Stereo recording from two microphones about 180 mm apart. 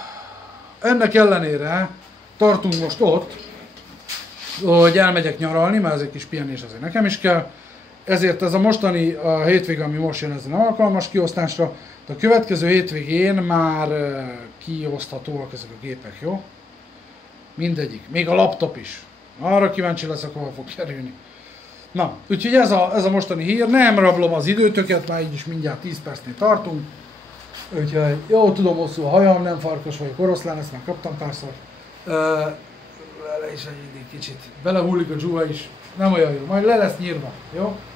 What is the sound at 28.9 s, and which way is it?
Speech, 30° right (ahead or behind).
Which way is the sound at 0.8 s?
10° right (ahead or behind).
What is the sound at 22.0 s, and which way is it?
Speech, 10° right (ahead or behind).